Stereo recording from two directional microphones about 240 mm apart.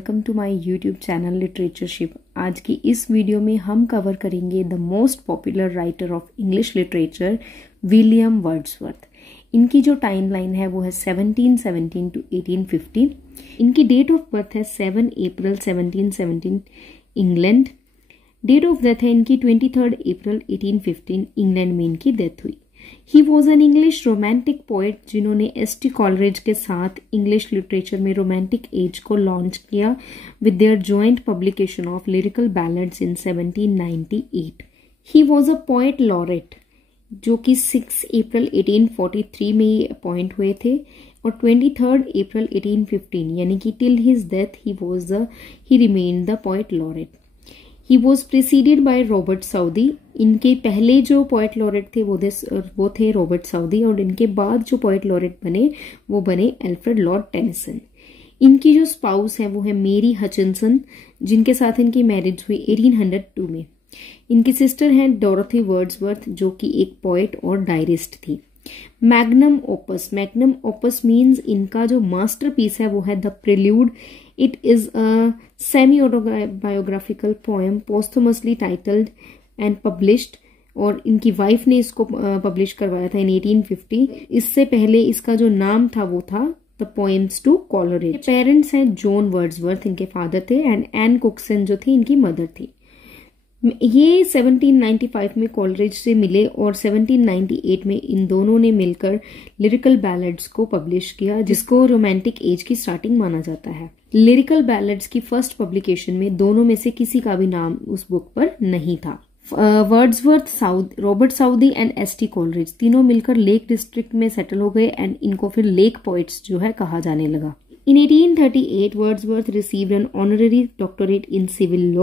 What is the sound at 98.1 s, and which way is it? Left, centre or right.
Speech, left.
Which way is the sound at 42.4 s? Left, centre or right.
Left.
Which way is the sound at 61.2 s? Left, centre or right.
Left.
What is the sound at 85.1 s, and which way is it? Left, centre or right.
Speech, left.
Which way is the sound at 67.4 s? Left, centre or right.
Left.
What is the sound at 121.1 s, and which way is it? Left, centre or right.
Speech, left.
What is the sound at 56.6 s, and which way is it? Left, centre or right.
Speech, left.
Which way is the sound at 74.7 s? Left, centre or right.
Left.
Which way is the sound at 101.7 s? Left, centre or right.
Left.